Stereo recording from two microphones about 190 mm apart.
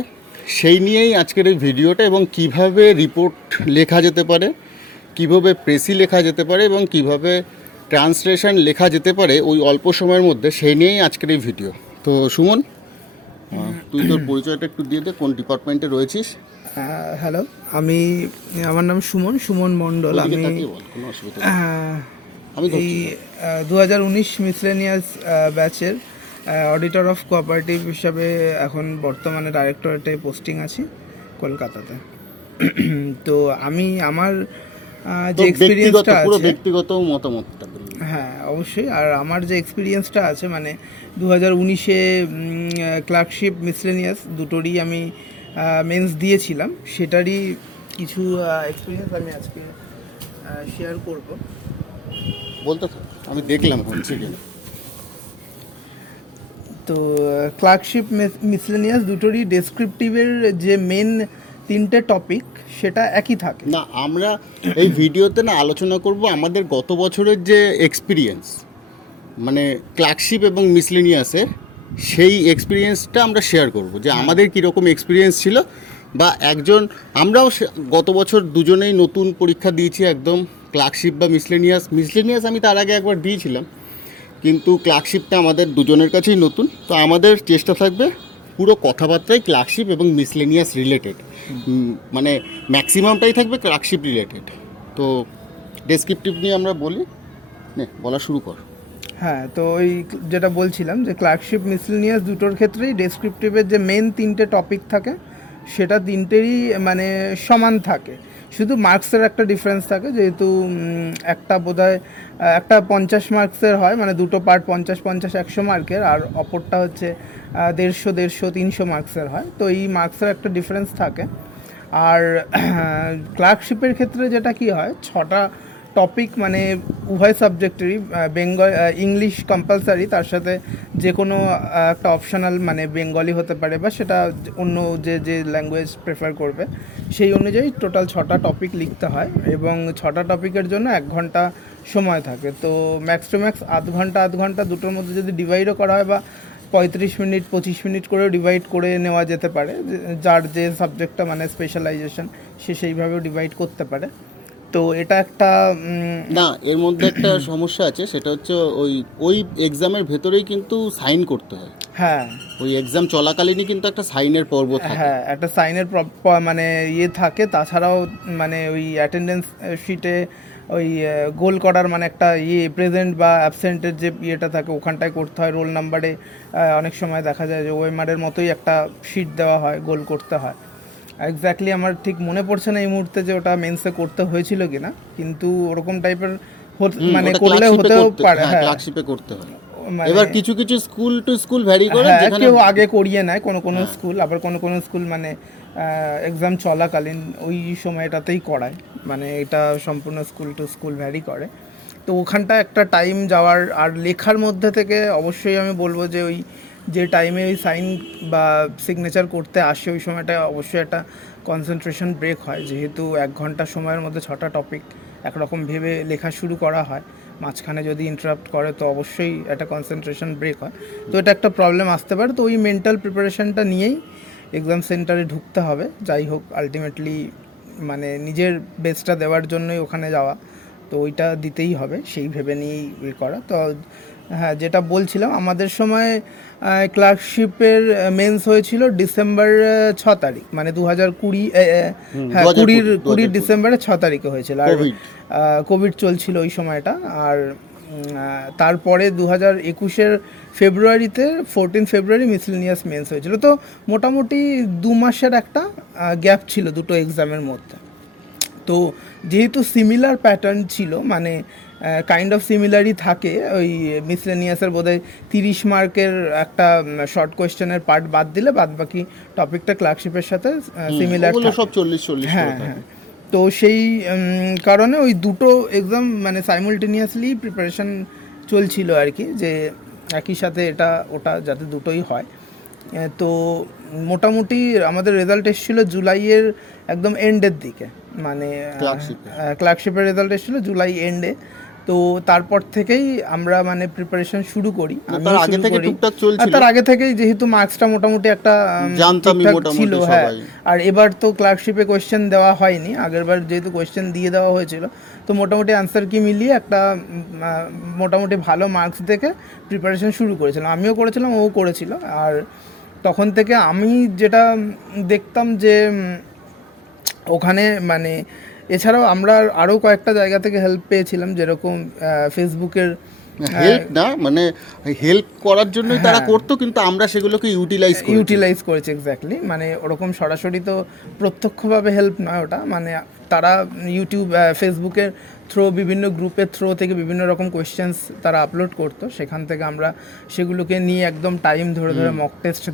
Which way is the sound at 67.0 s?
45° left (ahead or behind).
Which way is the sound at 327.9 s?
70° left (ahead or behind).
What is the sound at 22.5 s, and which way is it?
Speech, 60° left (ahead or behind).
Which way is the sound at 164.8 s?
70° left (ahead or behind).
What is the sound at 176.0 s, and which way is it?
A man's voice, 40° left (ahead or behind).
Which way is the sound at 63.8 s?
40° left (ahead or behind).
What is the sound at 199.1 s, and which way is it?
Speech, 55° left (ahead or behind).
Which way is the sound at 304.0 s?
90° left.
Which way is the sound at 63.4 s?
60° left (ahead or behind).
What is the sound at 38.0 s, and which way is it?
Speech, 60° left (ahead or behind).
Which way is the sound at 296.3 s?
85° left.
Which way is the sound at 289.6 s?
55° left (ahead or behind).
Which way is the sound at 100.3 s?
70° left (ahead or behind).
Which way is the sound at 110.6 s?
75° left (ahead or behind).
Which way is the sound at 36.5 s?
25° left (ahead or behind).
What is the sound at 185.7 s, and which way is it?
Speech, 75° left (ahead or behind).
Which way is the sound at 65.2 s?
45° left (ahead or behind).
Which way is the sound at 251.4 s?
60° left (ahead or behind).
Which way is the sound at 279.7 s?
65° left (ahead or behind).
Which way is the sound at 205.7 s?
55° left (ahead or behind).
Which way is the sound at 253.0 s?
55° left (ahead or behind).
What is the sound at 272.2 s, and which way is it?
Speech, 70° left (ahead or behind).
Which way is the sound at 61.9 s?
90° left.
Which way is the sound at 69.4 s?
50° left (ahead or behind).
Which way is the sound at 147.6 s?
75° left (ahead or behind).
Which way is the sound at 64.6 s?
35° left (ahead or behind).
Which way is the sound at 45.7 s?
65° left (ahead or behind).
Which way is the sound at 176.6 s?
65° left (ahead or behind).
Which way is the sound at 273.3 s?
55° left (ahead or behind).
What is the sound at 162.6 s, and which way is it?
Speech, 25° left (ahead or behind).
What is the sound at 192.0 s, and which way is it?
Speech, 70° left (ahead or behind).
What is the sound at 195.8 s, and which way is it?
Speech, 55° left (ahead or behind).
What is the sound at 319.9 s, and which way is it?
Speech, 65° left (ahead or behind).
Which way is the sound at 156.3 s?
25° left (ahead or behind).